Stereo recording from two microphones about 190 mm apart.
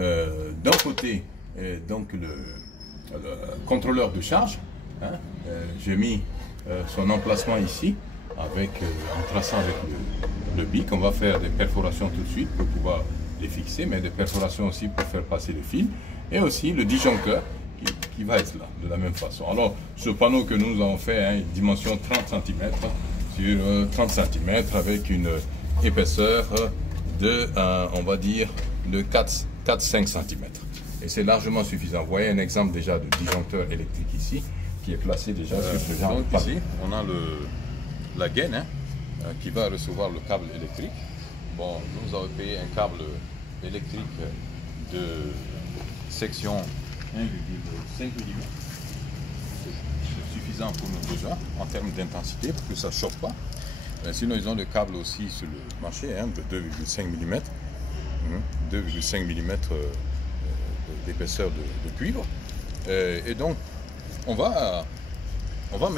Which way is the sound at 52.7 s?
30° right (ahead or behind).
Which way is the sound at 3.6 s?
45° right (ahead or behind).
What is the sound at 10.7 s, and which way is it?
Speech, 35° right (ahead or behind).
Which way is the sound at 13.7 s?
35° right (ahead or behind).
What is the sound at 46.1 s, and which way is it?
Speech, centre (ahead or behind).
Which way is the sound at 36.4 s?
15° right (ahead or behind).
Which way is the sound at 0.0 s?
50° right (ahead or behind).